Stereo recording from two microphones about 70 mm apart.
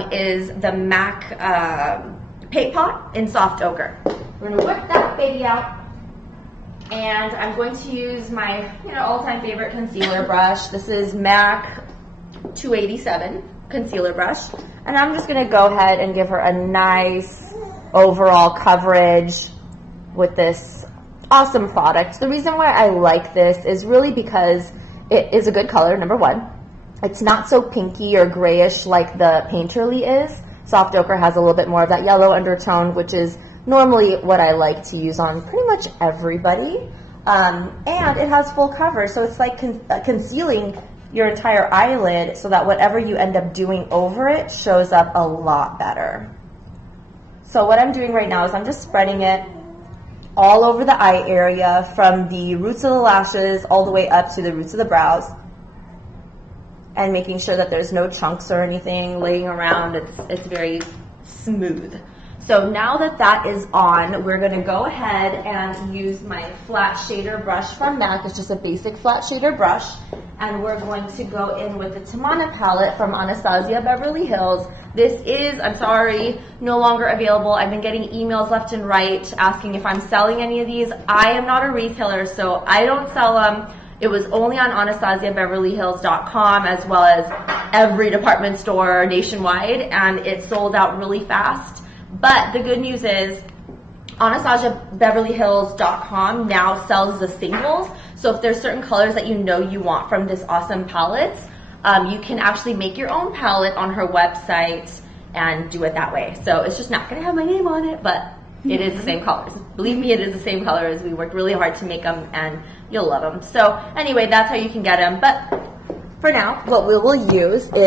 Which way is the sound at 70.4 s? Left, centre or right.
Centre.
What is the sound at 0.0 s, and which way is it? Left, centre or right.
A woman's voice, centre.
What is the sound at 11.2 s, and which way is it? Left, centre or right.
Speech, right.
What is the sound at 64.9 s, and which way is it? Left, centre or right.
A woman's voice, right.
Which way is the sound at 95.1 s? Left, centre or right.
Centre.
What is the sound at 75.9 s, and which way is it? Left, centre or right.
A woman's voice, centre.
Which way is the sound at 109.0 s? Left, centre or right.
Right.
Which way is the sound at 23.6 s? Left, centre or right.
Right.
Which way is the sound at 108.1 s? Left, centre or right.
Centre.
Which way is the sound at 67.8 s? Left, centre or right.
Right.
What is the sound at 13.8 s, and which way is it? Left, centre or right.
A woman's voice, right.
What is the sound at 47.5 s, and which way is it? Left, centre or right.
A woman's voice, right.